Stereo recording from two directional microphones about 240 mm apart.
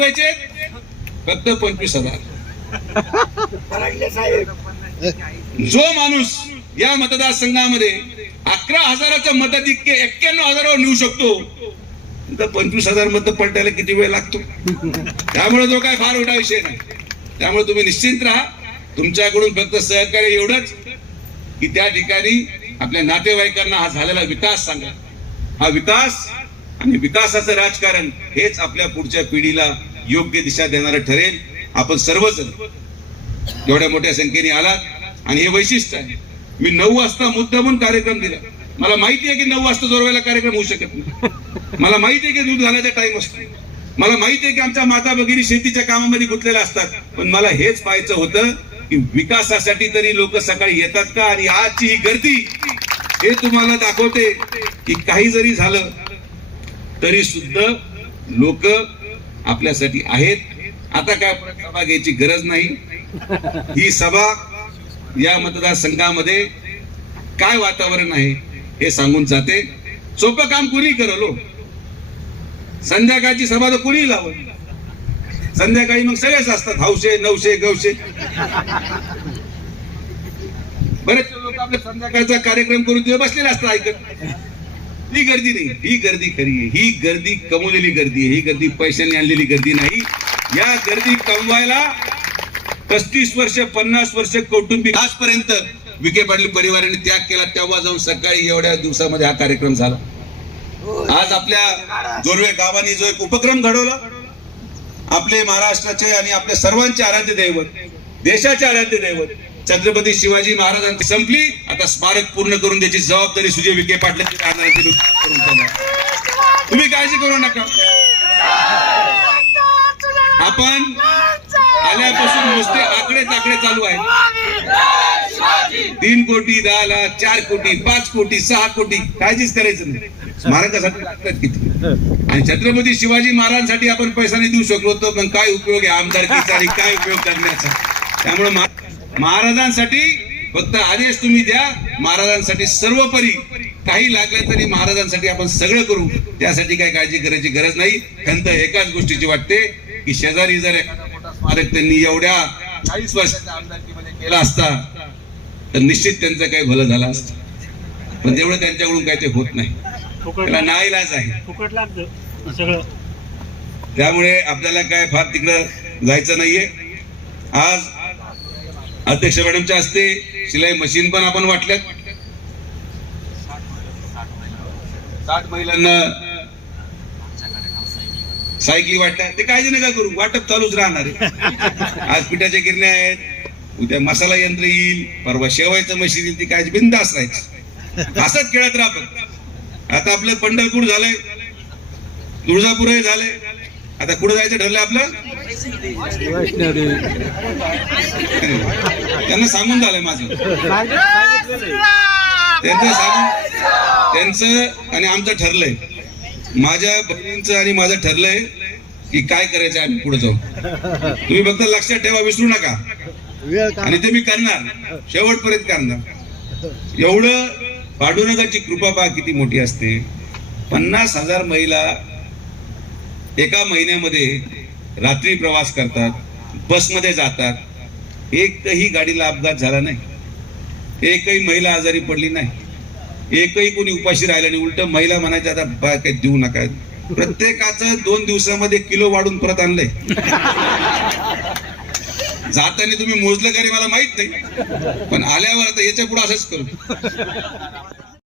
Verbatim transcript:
फक्त पंचवीस हजार. जो माणूस या मतदारसंघामध्ये अकरा हजाराचं मताधिक्य एक्क्याण्णव हजारावर नेऊ शकतो तर पंचवीस हजार मत पलटायला किती वेळ लागतो. त्यामुळे जो काय फार मोठा विषय नाही. त्यामुळे तुम्ही निश्चिंत राहा. तुमच्याकडून फक्त सहकार्य एवढंच की त्या ठिकाणी आपल्या नातेवाईकांना हा झालेला विकास सांगा. हा विकास आणि विकासाचं राजकारण हेच आपल्या पुढच्या पिढीला योग्य दिशा देणारं ठरेल. आपण सर्वजण एवढ्या मोठ्या संख्येने आलात आणि हे वैशिष्ट्य आहे. मी नऊ वाजता मुद्दामून कार्यक्रम दिला. मला माहिती आहे की नऊ वाजता जोरवायला कार्यक्रम होऊ शकत नाही. मला माहिती आहे की दूध घालायचा टाइम असतो. मला माहिती आहे की आमच्या माता भगिनी शेतीच्या कामामध्ये गुंतलेल्या असतात. पण मला हेच पाहायचं होतं की विकासासाठी तरी लोक सकाळी येतात का. आणि आजची ही गर्दी हे तुम्हाला दाखवते की काही जरी झालं तरी सुद्धा लोक आपल्यासाठी आहेत. आता काय सभा घ्यायची गरज नाही. ही सभा या मतदारसंघामध्ये काय वातावरण आहे हे सांगून जाते. सोपं काम कोणी करलो. संध्याकाळची सभा तर कोणी लावत. संध्याकाळी मग सगळेच असतात हौशे नऊशे गवशे. बरेच लोक आपल्या संध्याकाळचा कार्यक्रम करून ते बसलेले असतात ऐकत. ही गर्दी नाही. ही गर्दी खरी आहे. ही गर्दी कमवलेली गर्दी आहे. ही गर्दी पैशाने आणलेली गर्दी नाही. या गर्दी कमवायला पस्तीस वर्ष पन्नास वर्ष कौटुंबिक आजपर्यंत विखे पाटील परिवाराने त्याग केला. तेव्हा जाऊन सकाळी एवढ्या दिवसामध्ये हा कार्यक्रम झाला. आज आपल्या जोरवे गावाने जो एक उपक्रम घडवला. आपले महाराष्ट्राचे आणि आपल्या सर्वांचे आराध्य दैवत देशाचे आराध्य दैवत छत्रपती शिवाजी महाराजांची संपली. आता स्मारक पूर्ण करून द्यायची जबाबदारी सुजय विखे पाटील तुम्ही काळजी करू नका. आपण आल्यापासून नुसते आकडे ताकडे चालू आहेत. तीन कोटी दहा लाख चार कोटी पाच कोटी सहा कोटी काळजीच करायचं नाही. स्मारकासाठी लागतात किती. आणि छत्रपती शिवाजी महाराजांसाठी आपण पैसा नाही देऊ शकलो तर पण काय उपयोग आहे आमदारकीचा आणि काय उपयोग करण्याचा. त्यामुळे महाराजांसाठी फक्त आदेश तुम्ही द्या. महाराजांसाठी सर्वोपरी काही लागलं तरी महाराजांसाठी आपण सगळं करू. त्यासाठी काही काळजी करायची गरज नाही. खंत एकाच गोष्टीची वाटते की शेजारी जर एखादा मोठा स्मारक त्यांनी एवढ्या चाळीस वर्षाच्या आमदारकीमध्ये केला असता तर निश्चित त्यांचं काही भलं झालं असतं. पण तेवढं त्यांच्याकडून काही ते होत नाही. त्याला नाईलाज आहे. त्यामुळे आपल्याला काय फार तिकडं जायचं नाहीये. आज अध्यक्ष मॅडमच्या हस्ते शिलाई मशीन पण आपण वाटल्यात. साठ महिलांना सायकली वाटल्या. ते काळजी नका करू. वाटप चालूच राहणार आहे. आज पिठाच्या गिरण्या आहेत. उद्या मसाला यंत्र येईल. परवा शेवायचं मशीन येईल. ती काळजी बिंदास राहायची. असंच खेळत राहतो. आता आपलं पंढरपूर झालंय. तुळजापूरही झालंय. आता कुठं जायचं ठरलं आपलं. त्यांना सांगून झालंय माझं. त्यांचं सांगून त्यांचं आणि आमचं ठरलंय. माझ्या बहिणींचं आणि माझं ठरलंय की काय करायचं आम्ही पुढे जाऊन. तुम्ही फक्त लक्षात ठेवा. विसरू नका. आणि ते मी करणार. शेवटपर्यंत करणार. एवढं पांडुरंगाची कृपा पहा किती मोठी असते. पन्नास हजार महिला एका महिन्यामध्ये रात्री प्रवास करतात. बसमध्ये जातात. एकही गाडीला अपघात झाला नाही. एकही महिला आजारी पडली नाही. एकही कोणी उपाशी राहिला नाही. उलट महिला म्हणायचं आता काही देऊ नका. प्रत्येकाचं दोन दिवसामध्ये किलो वाढून परत आणलंय. जाताना तुम्ही मोजलं का मला माहित नाही. पण आल्यावर आता याच्या पुढे असंच करू.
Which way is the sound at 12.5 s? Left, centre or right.
Right.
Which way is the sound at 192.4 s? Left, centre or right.
Right.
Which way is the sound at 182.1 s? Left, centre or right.
Right.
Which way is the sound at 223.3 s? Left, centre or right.
Right.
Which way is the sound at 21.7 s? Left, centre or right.
Right.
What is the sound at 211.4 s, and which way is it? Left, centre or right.
A man's voice, right.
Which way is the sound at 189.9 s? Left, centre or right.
Right.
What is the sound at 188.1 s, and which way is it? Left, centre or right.
A man's voice, right.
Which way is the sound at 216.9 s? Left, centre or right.
Right.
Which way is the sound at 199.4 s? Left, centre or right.
Right.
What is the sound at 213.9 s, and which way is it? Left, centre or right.
A man's voice, right.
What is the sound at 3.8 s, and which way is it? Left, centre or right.
Speech, left.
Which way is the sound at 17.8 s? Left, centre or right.
Right.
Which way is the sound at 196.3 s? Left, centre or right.
Centre.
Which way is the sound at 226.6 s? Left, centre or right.
Right.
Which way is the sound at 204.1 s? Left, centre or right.
Right.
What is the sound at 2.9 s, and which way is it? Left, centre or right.
Speech, centre.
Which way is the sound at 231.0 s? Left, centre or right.
Right.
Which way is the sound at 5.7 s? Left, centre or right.
Right.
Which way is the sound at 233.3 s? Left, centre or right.
Right.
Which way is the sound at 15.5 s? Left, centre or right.
Right.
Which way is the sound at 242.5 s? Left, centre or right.
Right.